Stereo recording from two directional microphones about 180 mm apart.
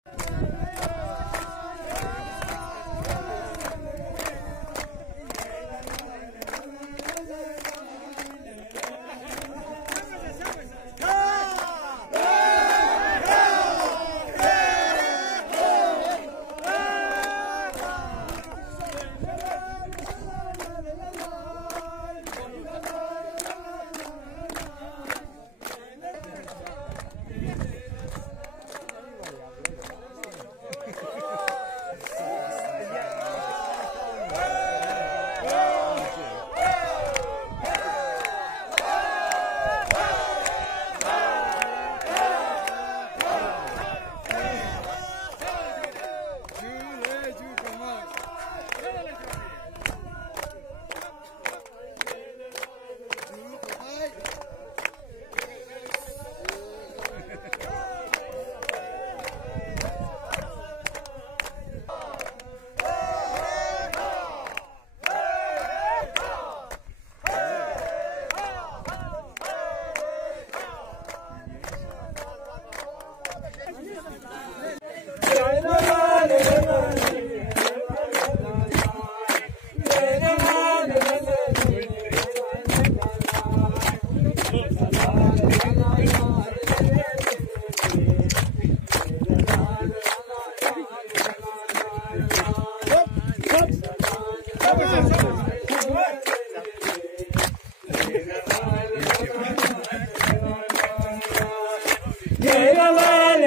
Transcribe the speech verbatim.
Yeah.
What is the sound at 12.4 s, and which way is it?
Crowd, 55° right (ahead or behind).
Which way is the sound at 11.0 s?
40° right (ahead or behind).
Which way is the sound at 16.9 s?
10° right (ahead or behind).